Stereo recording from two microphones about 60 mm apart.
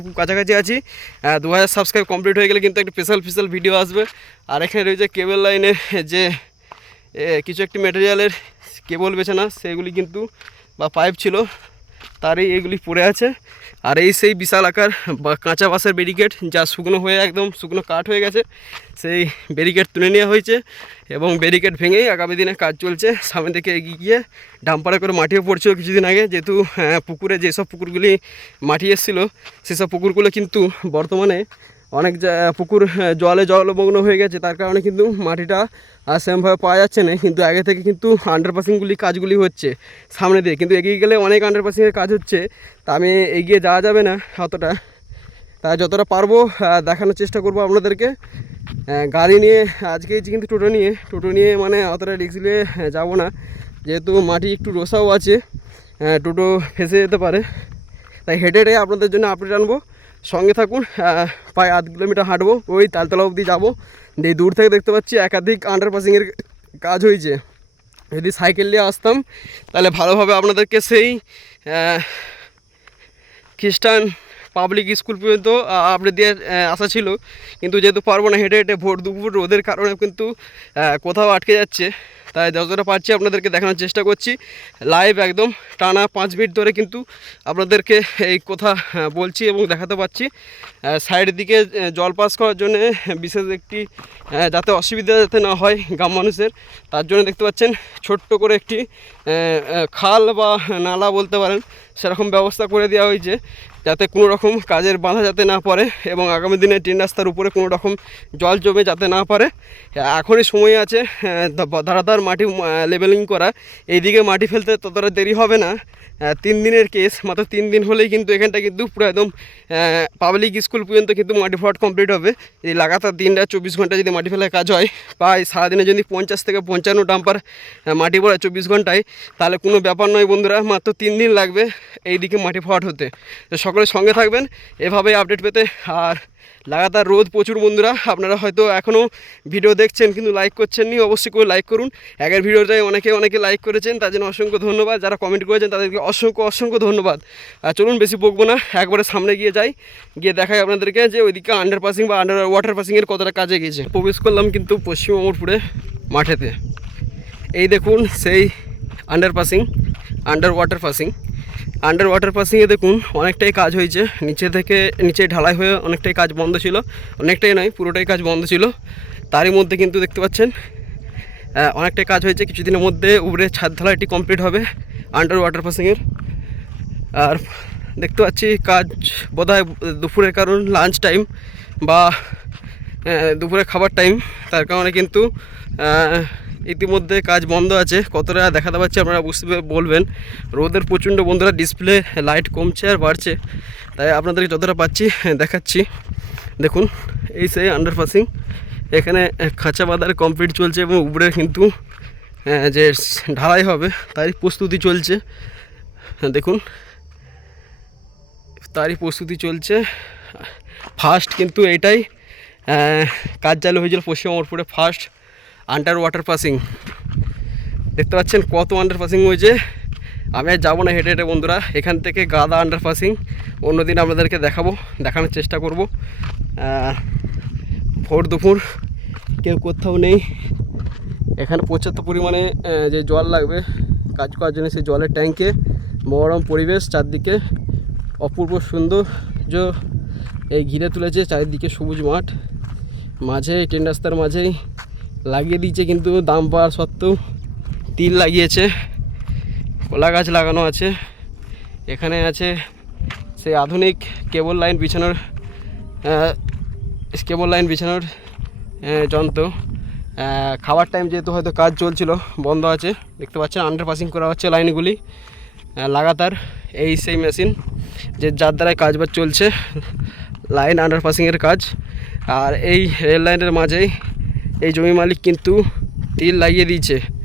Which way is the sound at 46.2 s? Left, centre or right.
Right.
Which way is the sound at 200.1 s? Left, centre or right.
Left.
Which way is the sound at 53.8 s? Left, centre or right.
Right.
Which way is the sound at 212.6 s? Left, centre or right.
Left.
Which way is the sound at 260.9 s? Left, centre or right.
Left.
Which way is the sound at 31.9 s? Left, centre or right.
Right.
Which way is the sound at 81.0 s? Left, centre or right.
Left.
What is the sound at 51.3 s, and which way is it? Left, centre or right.
Speech, right.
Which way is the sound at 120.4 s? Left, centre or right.
Left.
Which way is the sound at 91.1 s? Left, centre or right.
Centre.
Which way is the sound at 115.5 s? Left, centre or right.
Left.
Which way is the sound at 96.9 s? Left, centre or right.
Left.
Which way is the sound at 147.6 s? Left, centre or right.
Centre.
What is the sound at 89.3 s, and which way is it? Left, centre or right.
Speech, centre.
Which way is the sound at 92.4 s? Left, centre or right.
Left.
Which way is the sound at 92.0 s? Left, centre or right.
Left.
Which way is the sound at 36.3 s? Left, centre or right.
Right.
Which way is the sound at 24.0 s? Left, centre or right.
Left.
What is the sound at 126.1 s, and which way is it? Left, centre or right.
Speech, left.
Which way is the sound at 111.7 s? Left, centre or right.
Left.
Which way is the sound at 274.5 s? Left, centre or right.
Left.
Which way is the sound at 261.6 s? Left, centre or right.
Left.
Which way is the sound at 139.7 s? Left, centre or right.
Left.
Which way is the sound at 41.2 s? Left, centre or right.
Centre.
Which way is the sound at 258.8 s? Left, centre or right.
Left.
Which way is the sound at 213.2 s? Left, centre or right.
Left.